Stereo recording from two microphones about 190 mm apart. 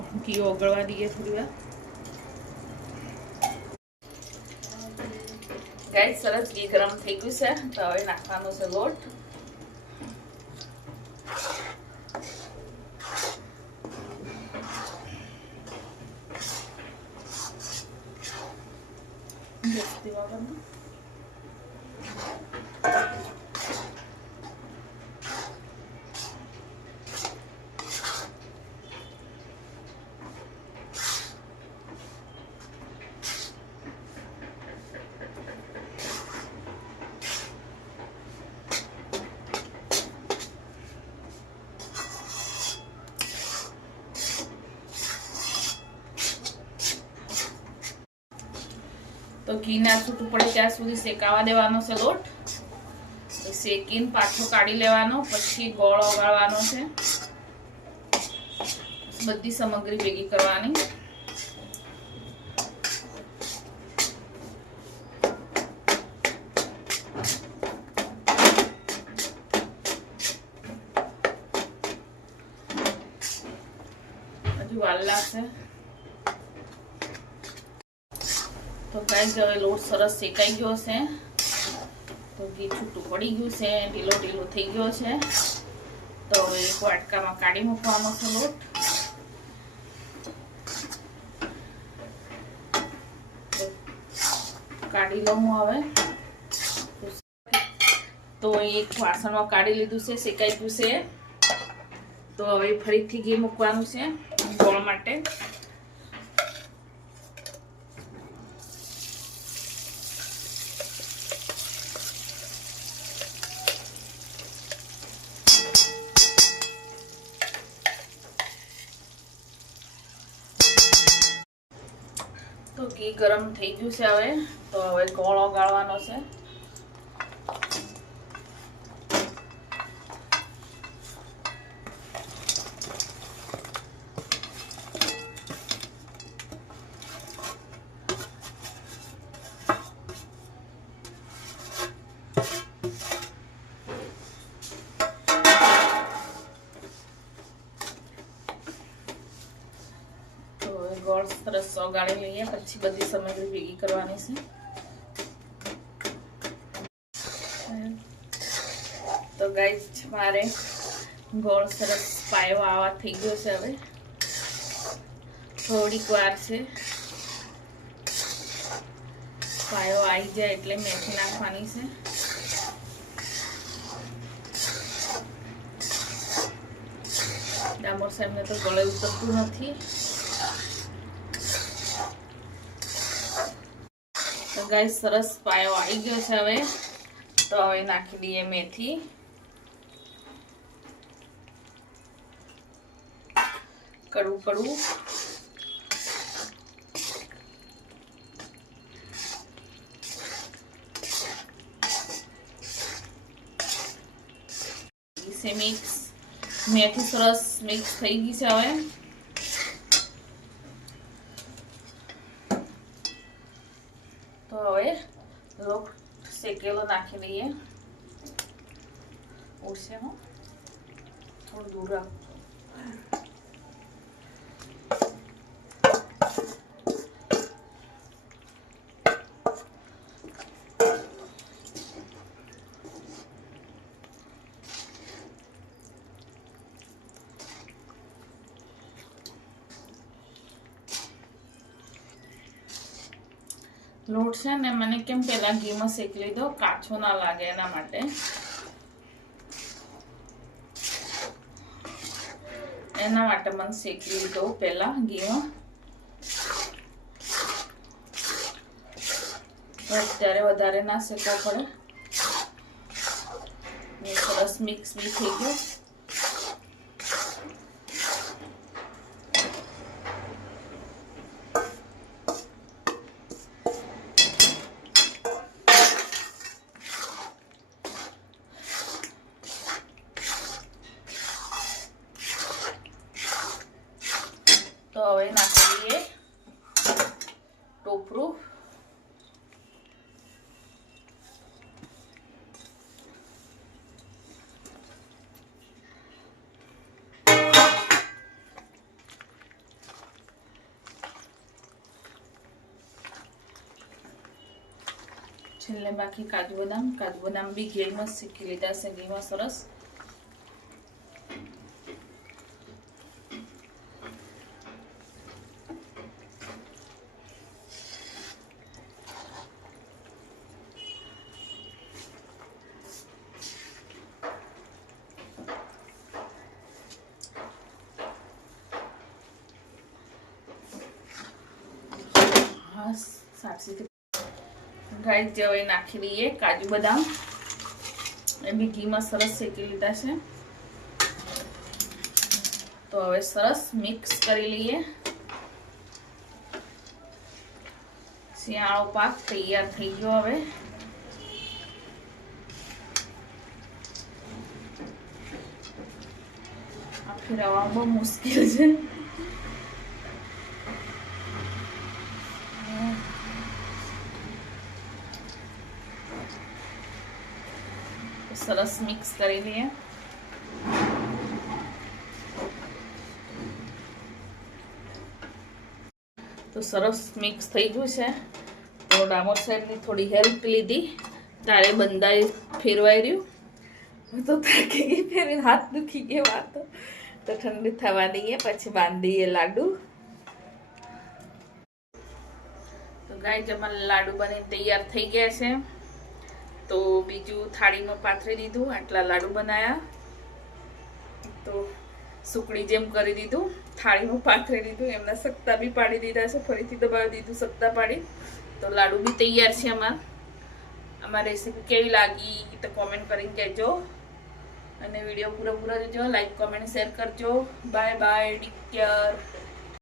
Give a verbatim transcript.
घी ओगळवा दीजिए थोड़ी વાર। गाइस सरस घी गरम થઈ ગયું છે તો હવે નાખવાનો છે લોટ। तो घी ना छूटू पड़े त्या सुधी शेकावा देवानो छे लोट। शेकीने पाछो काढी लेवानो, पछी गोळ ओगाळવાનો छे। बधी सामग्री भेगी करवानी। हजू वाल लागशे। तो गाइस हवे लोट सरस शेकाई गयो छे। तो घी छूटू पड़ी गयुं छे, ढीलो ढीलो थई गयो छे। तो एक वाटकामां काढी मूकવાનો छे लोट। काढी लऊं हवे। तो एक वासणमां काढी लीधुं छे, शेकाई गयुं छे। तो हवे फरीथी घी मूकवानुं छे गोळ माटे। तो घी गरम थई गयुं छे हवे। तो हवे गोळ ओगाळવાનો छे। गोळ सरस ओगाળી લઈએ, પછી બધી સામગ્રી ભેગી કરવાની છે। તો ગાઈસ મારે ગોળ સરસ પાયો આવા થઈ ગયો છે। હવે થોડીક વાર છે, પાયો આવી જાય એટલે મેથી નાખવાની છે। ડામોર સાહેબને તો ગળે ઉતરતું નથી। तो गाइस सरस पायो आई गयो छे हवे। तो हवे नाखी दीए मेथी। कड़ू कड़ू से मिक्स मेथी सरस मिक्स थई गई छे हवे। तो हवे लोट शेकेलो नाखी दीए। उड़शे हो थोड़ा दूर राखो। લોટ છે ને મને કેમ પેલા ઘીમાં શેકી લીધો, કાચો ના લાગે એના માટે. એના માટે મને શેકી લીધો પેલા ઘીમાં. અત્યારે વધારે ના શેકવો પડે. સરસ મિક્સ બી થઈ ગયો. તો હવે નાખી દઈએ ટોપરું. છેલ્લે બાકી કાજુ બદામ. કાજુ બદામ બી ઘીમાં શેકી લીધા છે, ઘીમાં સરસ. ગાઈસ હવે નાખી દઈએ કાજુ બદામ. એ બી ઘીમાં સરસ શેકી લીધા છે. તો હવે સરસ મિક્સ કરી લઈએ. શિયાળો પાક તૈયાર થઈ ગયો. હવે આ ફેરવવા બહુ મુશ્કેલ છે. સરસ મિક્સ કરી લઈએ. તો સરસ મિક્સ થઈ ગયું છે. તો ડામોર સાહેબની થોડી હેલ્પ લીધી, તારે બંધાઈ ફેરવાઈ રહ્યું. તો થાકી ગઈ, ફેરી હાથ દુખી ગયો. વાત તો ઠંડી થવા દઈએ, પછી બાંધીએ લાડુ. તો ગાઈસ અમારા લાડુ બની તૈયાર થઈ ગયા છે. તો બીજું થાળીમાં પાથરી દીધું. આટલા લાડુ બનાયા. તો સુકડી જેમ કરી દીધું, થાળીમાં પાથરી દીધું. એમના સક્તા બી પાડી દીધા છે, ફરીથી દબાવી દીધું સક્તા પાડી. તો લાડુ બી તૈયાર છે અમારા. અમારી રેસીપી કેવી લાગી તો કોમેન્ટ કરીને કહેજો. અને વિડીયો પૂરો પૂરો જોજો. લાઈક કોમેન્ટ શેર કરજો. Bye bye, take care.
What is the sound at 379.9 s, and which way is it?
Dishes, 20° left (ahead or behind).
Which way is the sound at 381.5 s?
30° left (ahead or behind).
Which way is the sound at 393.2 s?
70° left (ahead or behind).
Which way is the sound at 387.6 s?
5° left (ahead or behind).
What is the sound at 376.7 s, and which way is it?
A woman's voice, centre (ahead or behind).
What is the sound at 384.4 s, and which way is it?
A woman's voice, 10° left (ahead or behind).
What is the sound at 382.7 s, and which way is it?
Dishes, 25° left (ahead or behind).